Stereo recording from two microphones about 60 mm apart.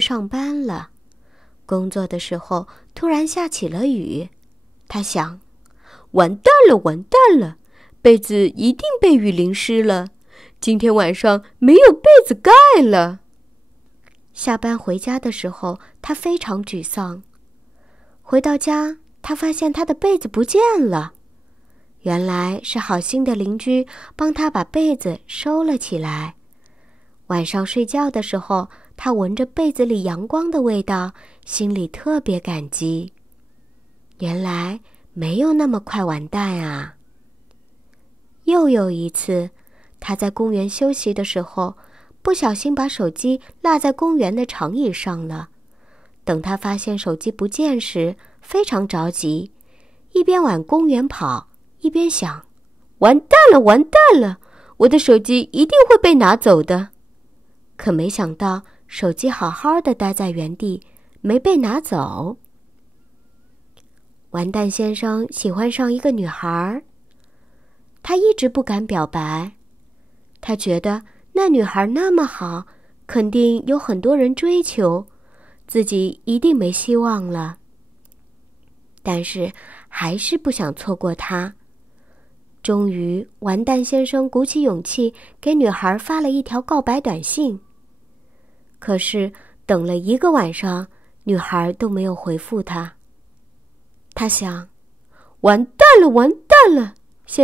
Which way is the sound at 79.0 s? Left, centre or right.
Right.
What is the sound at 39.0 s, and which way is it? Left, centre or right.
A woman's voice, centre.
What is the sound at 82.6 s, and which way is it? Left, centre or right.
Speech, centre.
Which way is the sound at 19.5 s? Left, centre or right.
Centre.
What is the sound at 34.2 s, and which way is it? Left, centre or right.
A woman's voice, centre.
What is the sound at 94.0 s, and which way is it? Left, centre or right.
A woman's voice, right.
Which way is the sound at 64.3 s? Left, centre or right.
Right.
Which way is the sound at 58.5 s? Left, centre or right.
Centre.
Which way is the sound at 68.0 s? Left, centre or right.
Centre.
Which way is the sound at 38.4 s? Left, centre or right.
Centre.